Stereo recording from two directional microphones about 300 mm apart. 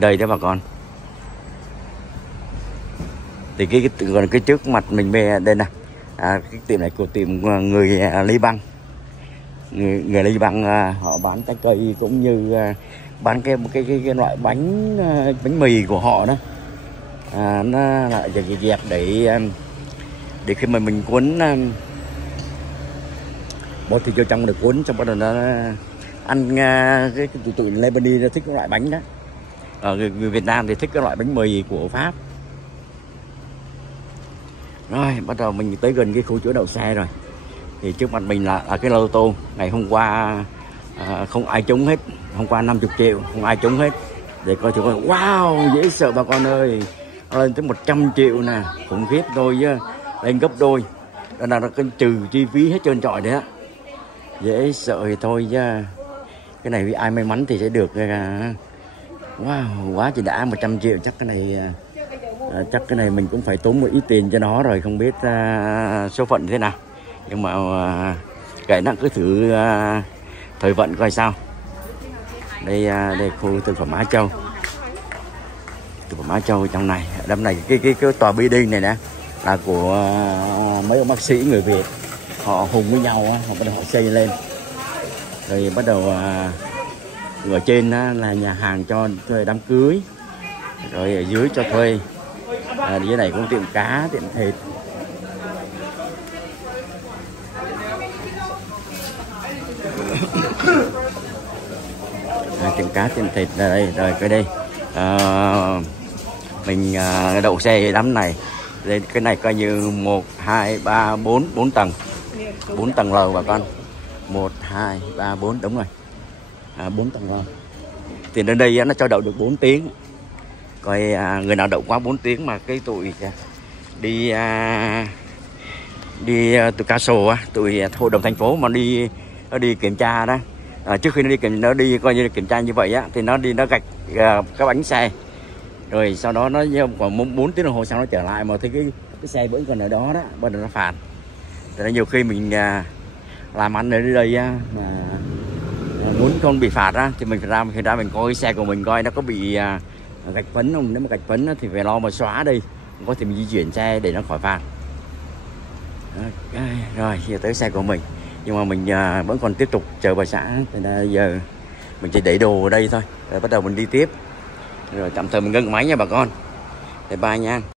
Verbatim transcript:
đây đó bà con. Thì cái cái, cái, cái trước mặt mình đây nè, à, cái tiệm này của tiệm người à, Liban, người người Liban à, họ bán trái cây cũng như à, bán cái cái cái, cái loại bánh à, bánh mì của họ đó, à, nó là dẹp dẹp để để khi mà mình cuốn à, bỏ thịt vô trong được cuốn xong bắt đầu nó ăn à, cái tụi tụi Lebanese nó thích cái loại bánh đó. Ở người, người Việt Nam thì thích cái loại bánh mì của Pháp. Rồi bắt đầu mình tới gần cái khu chỗ đậu xe rồi. Thì trước mặt mình là ở cái lô tô ngày hôm qua à, không ai trúng hết. Hôm qua năm mươi triệu không ai trúng hết. Để coi chúng coi wow dễ sợ bà con ơi. Lên tới một trăm triệu nè, khủng khiếp thôi chứ, lên gấp đôi. Đó là nó trừ chi phí hết trơn trọi đấy á. Dễ sợ thì thôi chứ. Cái này vì ai may mắn thì sẽ được. Wow quá chỉ đã một trăm triệu, chắc cái này à, chắc cái này mình cũng phải tốn một ít tiền cho nó rồi, không biết à, số phận thế nào. Nhưng mà à, kệ nó cứ thử à, thời vận coi sao. Đây à, đây khu thực phẩm Á Châu. Thực phẩm Á Châu trong này, đâm này cái cái cái tòa building này nè là của à, mấy ông bác sĩ người Việt. Họ hùng với nhau á, họ bắt đầu họ xây lên. Rồi bắt đầu à, ở trên á, là nhà hàng cho thuê đám cưới, rồi ở dưới cho thuê, à, dưới này cũng tiệm cá, tiệm thịt. Rồi, tiệm cá, tiệm thịt là đây, rồi cái đây à, mình à, đậu xe đám này. Đây, cái này coi như một hai ba bốn bốn tầng, bốn tầng lầu bà con. Một hai ba bốn đúng rồi. À, bốn tầng lầu. Thì đến đây nó cho đậu được bốn tiếng. Coi à, người nào đậu quá bốn tiếng mà cái tụi đi à, đi à, tụi Castle á, tụi hội đồng thành phố mà đi nó đi kiểm tra đó. À, trước khi nó đi kiểm nó đi coi như kiểm tra như vậy á thì nó đi nó gạch à, cái bánh xe. Rồi sau đó nó khoảng bốn tiếng đồng hồ sau nó trở lại mà thấy cái, cái xe vẫn còn ở đó đó, bắt đầu nó phạt. Thì nhiều khi mình à, làm ăn ở đây á mà muốn không bị phạt á thì mình phải ra mình ra mình coi cái xe của mình coi nó có bị à, gạch phấn không. Nếu mà gạch phấn á, thì phải lo mà xóa đi, có thể mình di chuyển xe để nó khỏi phạt. Rồi, rồi giờ tới xe của mình, nhưng mà mình à, vẫn còn tiếp tục chờ bà xã. Thì là giờ mình chỉ để đồ ở đây thôi, rồi bắt đầu mình đi tiếp. Rồi tạm thời mình ngưng máy nha bà con. Bye bye nha.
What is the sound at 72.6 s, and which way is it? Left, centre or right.
Speech, centre.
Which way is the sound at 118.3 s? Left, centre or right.
Centre.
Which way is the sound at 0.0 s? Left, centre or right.
Centre.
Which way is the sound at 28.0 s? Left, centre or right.
Centre.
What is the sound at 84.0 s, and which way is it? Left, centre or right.
Speech, right.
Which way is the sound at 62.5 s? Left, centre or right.
Centre.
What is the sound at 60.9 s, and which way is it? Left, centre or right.
Speech, right.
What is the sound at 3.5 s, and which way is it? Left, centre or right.
Speech, centre.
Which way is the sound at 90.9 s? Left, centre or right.
Centre.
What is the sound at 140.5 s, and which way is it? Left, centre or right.
Speech, centre.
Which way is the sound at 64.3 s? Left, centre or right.
Centre.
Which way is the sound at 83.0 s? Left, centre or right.
Right.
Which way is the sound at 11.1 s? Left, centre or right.
Right.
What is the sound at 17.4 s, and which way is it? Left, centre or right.
Speech, centre.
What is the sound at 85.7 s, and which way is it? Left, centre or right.
Speech, centre.